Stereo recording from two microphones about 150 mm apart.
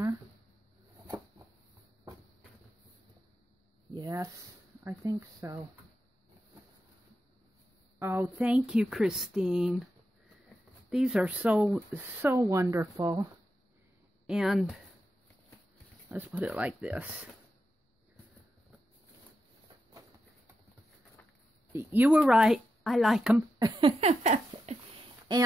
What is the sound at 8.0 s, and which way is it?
Speech, 15° right (ahead or behind).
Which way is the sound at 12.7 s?
25° right (ahead or behind).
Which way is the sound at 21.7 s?
10° right (ahead or behind).